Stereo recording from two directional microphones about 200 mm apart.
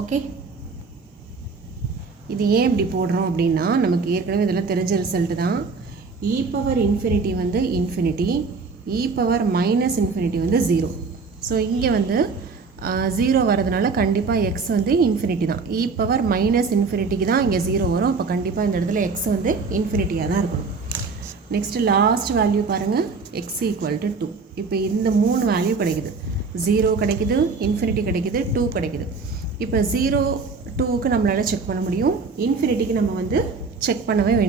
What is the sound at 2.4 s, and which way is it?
A woman's voice, 50° right (ahead or behind).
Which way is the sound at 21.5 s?
50° right (ahead or behind).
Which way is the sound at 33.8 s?
50° right (ahead or behind).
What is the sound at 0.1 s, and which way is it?
A woman's voice, 35° right (ahead or behind).